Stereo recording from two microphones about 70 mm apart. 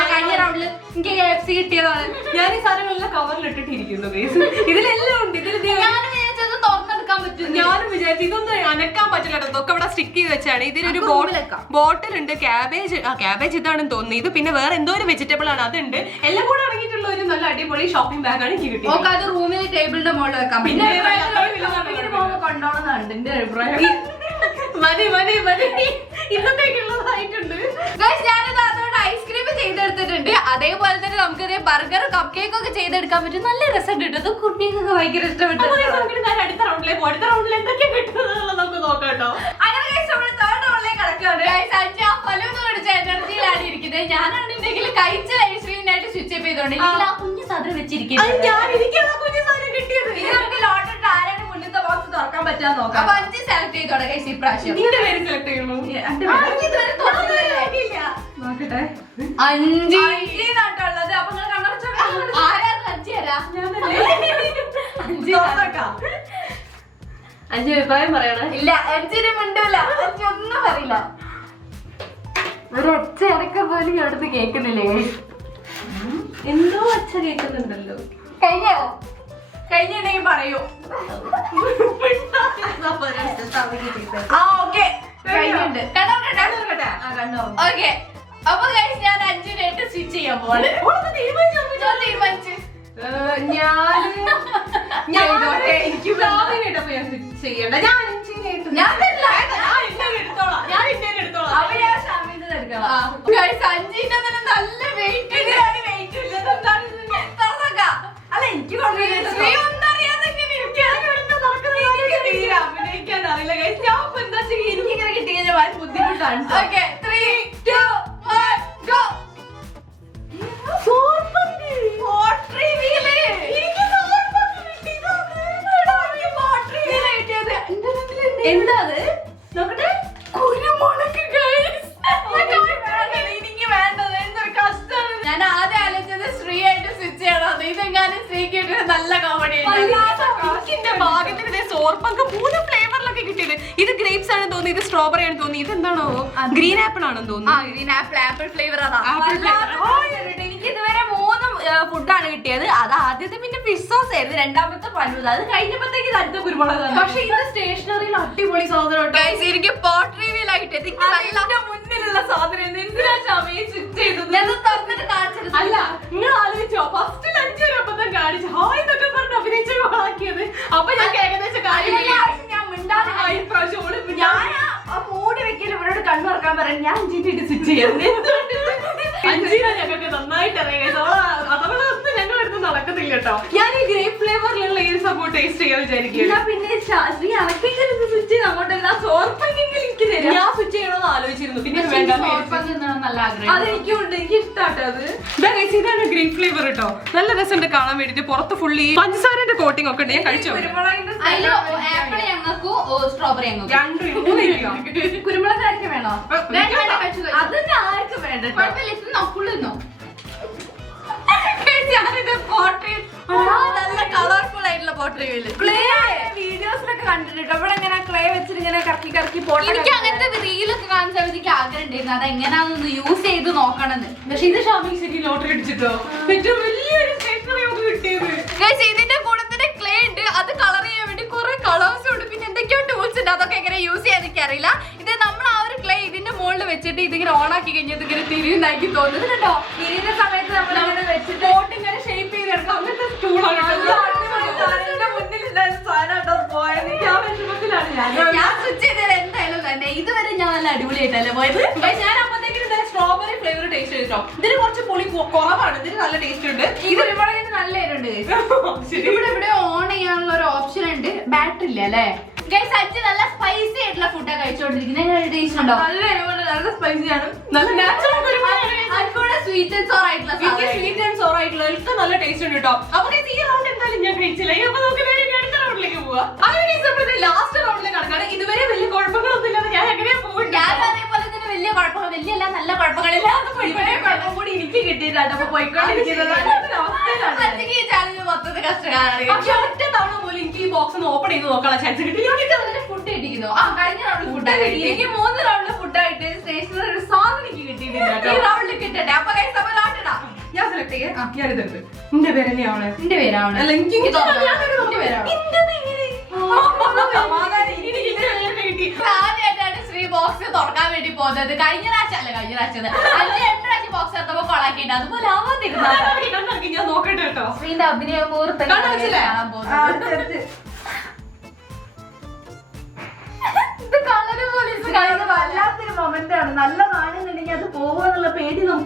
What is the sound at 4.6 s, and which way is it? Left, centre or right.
Speech, centre.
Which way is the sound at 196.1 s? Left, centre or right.
Centre.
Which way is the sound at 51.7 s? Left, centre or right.
Centre.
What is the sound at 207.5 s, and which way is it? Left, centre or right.
A woman's voice, right.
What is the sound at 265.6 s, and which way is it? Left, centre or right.
A woman's voice, centre.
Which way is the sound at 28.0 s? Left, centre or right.
Centre.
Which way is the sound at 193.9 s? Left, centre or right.
Centre.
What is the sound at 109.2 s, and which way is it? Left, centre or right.
Music, centre.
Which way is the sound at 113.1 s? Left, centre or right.
Centre.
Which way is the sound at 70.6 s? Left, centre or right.
Centre.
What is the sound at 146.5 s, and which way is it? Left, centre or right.
A woman's voice, centre.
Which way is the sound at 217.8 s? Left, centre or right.
Right.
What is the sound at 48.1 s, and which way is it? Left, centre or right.
A woman's voice, centre.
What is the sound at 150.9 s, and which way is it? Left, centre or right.
A woman's voice, centre.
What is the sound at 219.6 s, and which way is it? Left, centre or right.
A woman's voice, centre.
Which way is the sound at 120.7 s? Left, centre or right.
Centre.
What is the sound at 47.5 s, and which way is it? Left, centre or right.
Music, centre.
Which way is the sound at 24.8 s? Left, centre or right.
Centre.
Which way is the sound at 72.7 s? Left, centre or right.
Left.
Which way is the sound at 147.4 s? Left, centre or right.
Centre.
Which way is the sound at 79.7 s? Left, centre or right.
Centre.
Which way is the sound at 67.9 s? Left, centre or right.
Centre.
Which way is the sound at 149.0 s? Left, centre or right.
Centre.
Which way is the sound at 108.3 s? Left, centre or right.
Centre.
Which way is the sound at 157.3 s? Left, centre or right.
Centre.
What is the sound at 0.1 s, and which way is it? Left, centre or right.
Music, centre.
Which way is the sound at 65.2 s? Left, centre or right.
Centre.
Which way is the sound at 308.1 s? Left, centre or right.
Centre.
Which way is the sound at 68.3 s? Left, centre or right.
Centre.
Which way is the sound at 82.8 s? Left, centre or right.
Centre.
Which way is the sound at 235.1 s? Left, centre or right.
Centre.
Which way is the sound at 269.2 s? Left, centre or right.
Centre.